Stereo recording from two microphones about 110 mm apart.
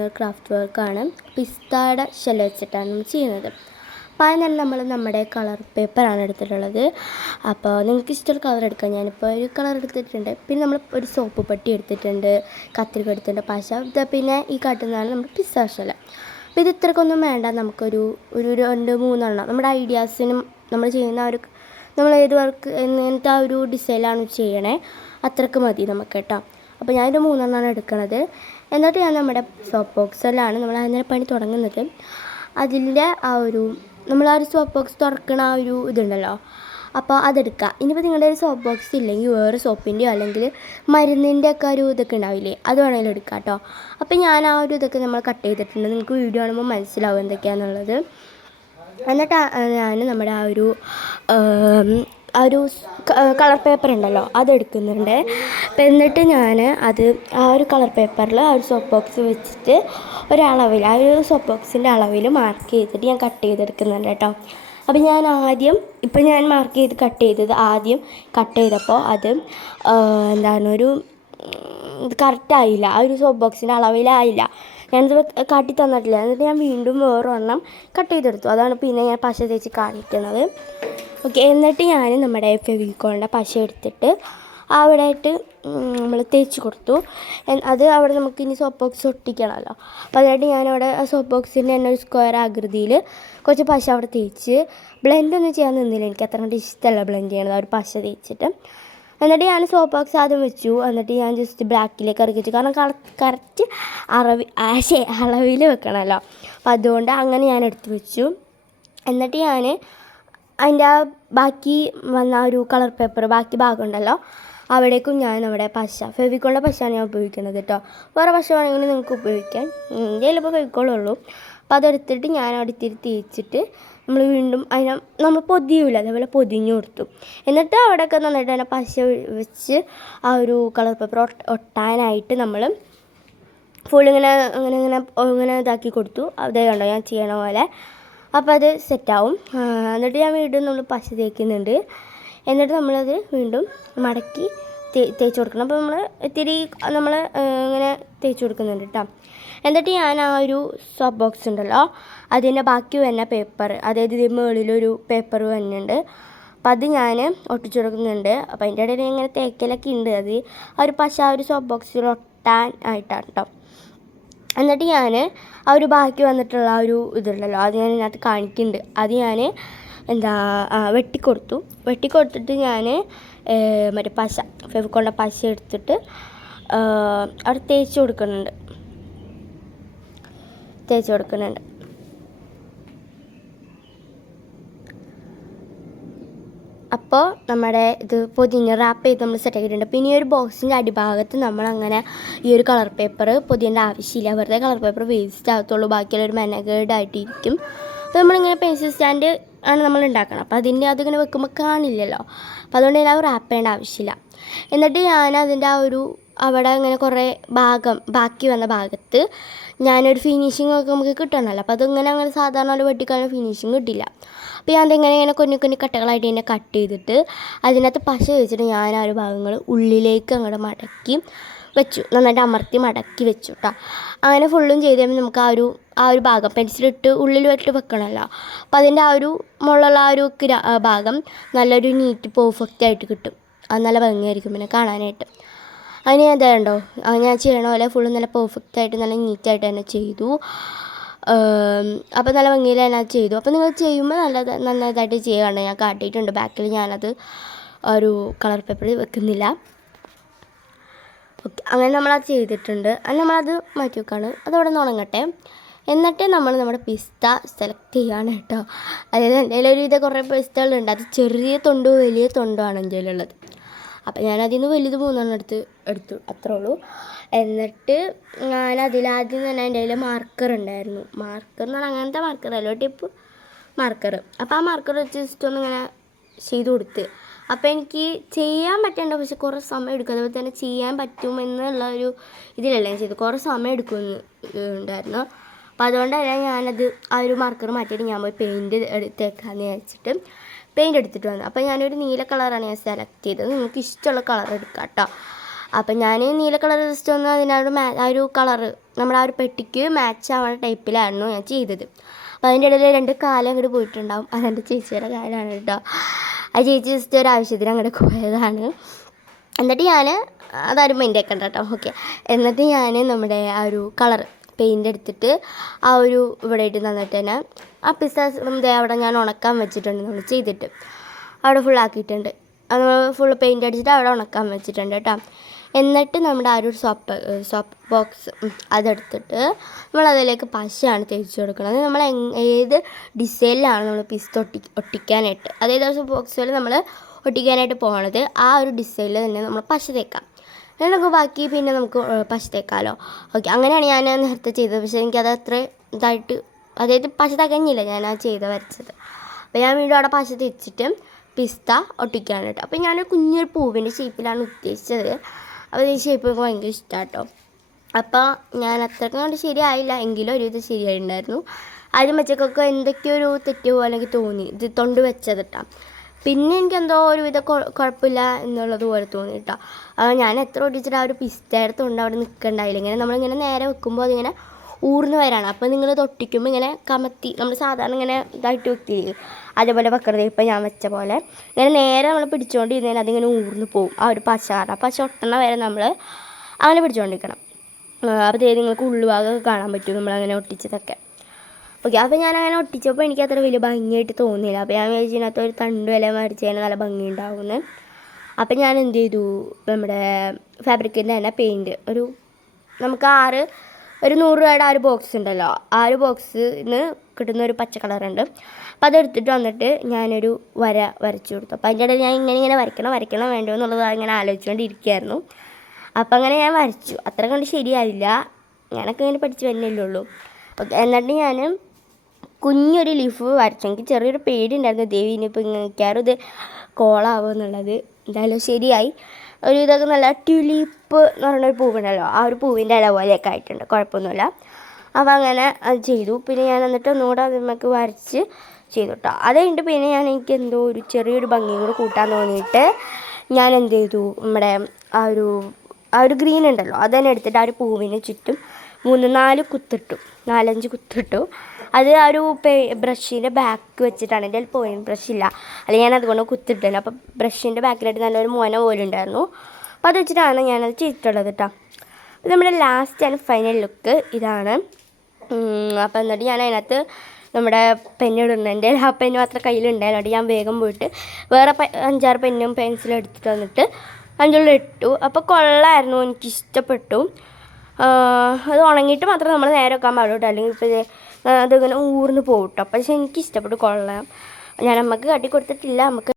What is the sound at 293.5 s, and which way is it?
A woman's voice, 25° left (ahead or behind).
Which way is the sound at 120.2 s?
15° left (ahead or behind).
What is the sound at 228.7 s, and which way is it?
A woman's voice, 40° left (ahead or behind).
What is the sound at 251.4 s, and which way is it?
A woman's voice, 15° left (ahead or behind).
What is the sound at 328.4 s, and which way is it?
A woman's voice, 35° left (ahead or behind).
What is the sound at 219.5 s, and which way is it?
A woman's voice, 55° left (ahead or behind).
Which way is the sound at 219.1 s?
70° left (ahead or behind).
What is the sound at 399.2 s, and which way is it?
A woman's voice, 25° left (ahead or behind).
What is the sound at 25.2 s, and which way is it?
A woman's voice, 40° left (ahead or behind).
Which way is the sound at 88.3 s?
40° left (ahead or behind).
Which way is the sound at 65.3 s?
85° left.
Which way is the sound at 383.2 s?
Centre (ahead or behind).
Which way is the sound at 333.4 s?
40° left (ahead or behind).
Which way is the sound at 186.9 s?
30° left (ahead or behind).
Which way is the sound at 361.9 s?
15° left (ahead or behind).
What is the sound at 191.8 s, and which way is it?
A woman's voice, 45° left (ahead or behind).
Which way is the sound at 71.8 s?
45° left (ahead or behind).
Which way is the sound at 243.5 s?
30° left (ahead or behind).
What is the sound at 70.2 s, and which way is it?
Speech, 85° left.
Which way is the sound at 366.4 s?
25° left (ahead or behind).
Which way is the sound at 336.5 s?
30° left (ahead or behind).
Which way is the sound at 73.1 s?
45° left (ahead or behind).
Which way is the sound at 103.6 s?
20° left (ahead or behind).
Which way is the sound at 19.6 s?
35° left (ahead or behind).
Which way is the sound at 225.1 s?
25° left (ahead or behind).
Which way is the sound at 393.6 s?
25° left (ahead or behind).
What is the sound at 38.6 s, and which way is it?
A woman's voice, 35° left (ahead or behind).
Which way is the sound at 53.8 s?
75° left (ahead or behind).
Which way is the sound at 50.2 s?
70° left (ahead or behind).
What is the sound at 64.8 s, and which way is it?
A woman's voice, 45° left (ahead or behind).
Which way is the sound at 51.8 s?
80° left.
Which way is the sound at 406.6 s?
15° left (ahead or behind).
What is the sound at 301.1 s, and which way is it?
Speech, 30° left (ahead or behind).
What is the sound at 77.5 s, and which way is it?
A woman's voice, 35° left (ahead or behind).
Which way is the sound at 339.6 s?
40° left (ahead or behind).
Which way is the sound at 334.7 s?
45° left (ahead or behind).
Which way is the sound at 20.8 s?
40° left (ahead or behind).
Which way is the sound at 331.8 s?
30° left (ahead or behind).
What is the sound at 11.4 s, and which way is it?
Speech, 40° left (ahead or behind).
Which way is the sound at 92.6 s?
35° left (ahead or behind).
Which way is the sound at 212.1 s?
35° left (ahead or behind).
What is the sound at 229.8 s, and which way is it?
A woman's voice, 50° left (ahead or behind).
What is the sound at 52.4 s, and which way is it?
A woman's voice, 40° left (ahead or behind).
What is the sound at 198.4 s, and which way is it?
A woman's voice, 50° left (ahead or behind).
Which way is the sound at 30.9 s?
55° left (ahead or behind).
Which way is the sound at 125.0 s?
10° left (ahead or behind).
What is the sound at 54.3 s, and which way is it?
A woman's voice, 50° left (ahead or behind).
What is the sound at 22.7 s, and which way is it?
Speech, 35° left (ahead or behind).